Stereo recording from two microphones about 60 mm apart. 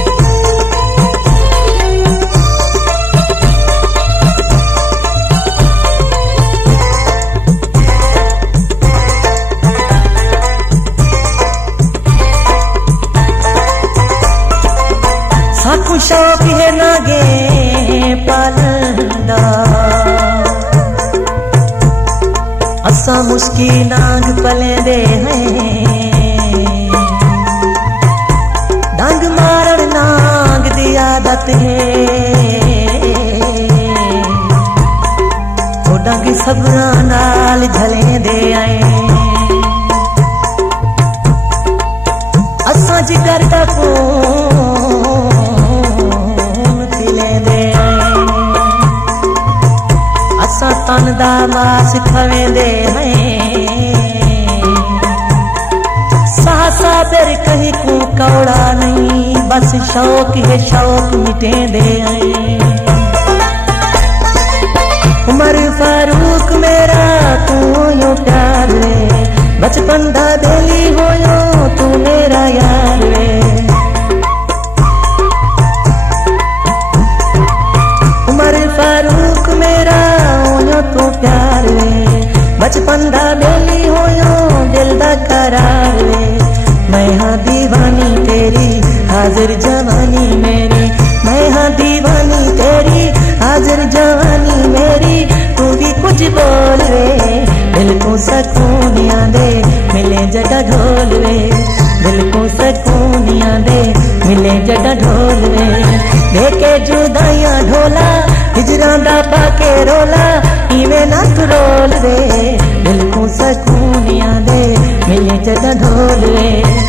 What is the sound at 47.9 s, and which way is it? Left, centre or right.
Music, right.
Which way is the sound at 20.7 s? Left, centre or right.
Right.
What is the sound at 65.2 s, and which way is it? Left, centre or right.
Music, right.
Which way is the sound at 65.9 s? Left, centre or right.
Right.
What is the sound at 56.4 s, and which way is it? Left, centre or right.
Music, right.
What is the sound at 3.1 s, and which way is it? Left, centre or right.
Music, right.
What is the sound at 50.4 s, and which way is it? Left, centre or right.
Music, right.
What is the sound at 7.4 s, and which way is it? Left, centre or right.
Music, right.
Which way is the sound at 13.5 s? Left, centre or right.
Right.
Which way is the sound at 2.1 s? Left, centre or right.
Right.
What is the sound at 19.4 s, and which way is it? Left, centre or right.
Music, right.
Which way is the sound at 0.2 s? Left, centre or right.
Right.